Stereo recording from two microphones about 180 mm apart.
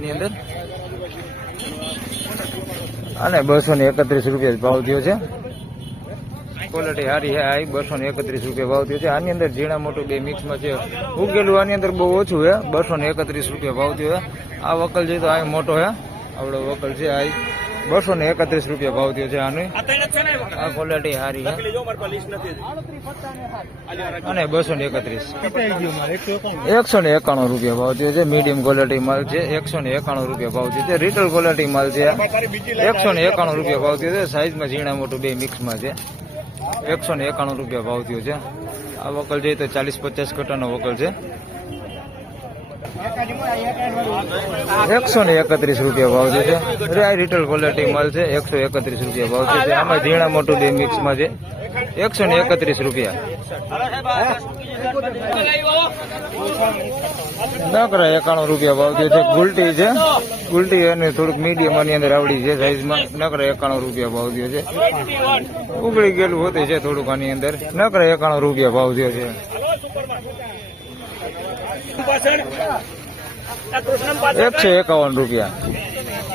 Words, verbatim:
અને બસો ને એકત્રીસ રૂપિયા ભાવ થયો છે. ક્વોલિટી સારી છે. આ બસો ને એકત્રીસ રૂપિયા ભાવ થયો છે. આની અંદર ઝીણા મોટું બે મિક્સમાં છે. ઉગેલું આની અંદર બહુ ઓછું છે. બસો ને એકત્રીસ રૂપિયા ભાવ થયો છે. આ વકલ છે તો આ મોટો છે. આવડો વકલ છે. આ બસો ને એકત્રીસ રૂપિયા ભાવ થયો છે. આની આ ક્વોલિટી સારી છે. અને બસો ને એકત્રીસ એકસો ને એકાણું રૂપિયા ભાવ થયો છે. મીડિયમ ક્વોલિટી માલ છે. એકસો ને એકાણું રૂપિયા ભાવ થયો છે. રિટેલ ક્વોલિટી માલ છે. એકસો ને એકાણું રૂપિયા ભાવ થયો છે. સાઈઝમાં ઝીણા મોટું બે મિક્સમાં છે. એકસો ને એકાણું રૂપિયા ભાવ થયો છે. આ વકલ જોઈએ તો ચાલીસ પચાસ કટાનો વકલ છે. એકસો ને એકત્રીસ રૂપિયા ભાવ છે. આ રિટેલ ક્વોલિટી માલ છે. એકસો એકત્રીસ રૂપિયા ભાવ છે. આમાં ઝીણા મોટું બે મિક્સમાં છે. એકસો ને એકત્રીસ રૂપિયા. નાકરા એકાણું રૂપિયા ભાવ છે. ગુલટી છે. ગુલટી અને થોડુંક મીડિયમ આની અંદર આવડી છે સાઈઝમાં. નકરા એકાણું રૂપિયા ભાવ થયો છે. ઉગળી ગયેલું હોતી છે થોડુંક આની અંદર. નકરા એકાણું રૂપિયા ભાવ થયો છે. એકસો એકાવન રૂપિયા.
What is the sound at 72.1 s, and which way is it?
Speech, 55° left (ahead or behind).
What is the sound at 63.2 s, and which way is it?
Speech, centre (ahead or behind).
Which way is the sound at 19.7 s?
40° left (ahead or behind).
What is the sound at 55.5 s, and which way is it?
Speech, 65° left (ahead or behind).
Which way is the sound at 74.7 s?
20° left (ahead or behind).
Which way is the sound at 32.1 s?
40° left (ahead or behind).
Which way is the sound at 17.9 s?
20° left (ahead or behind).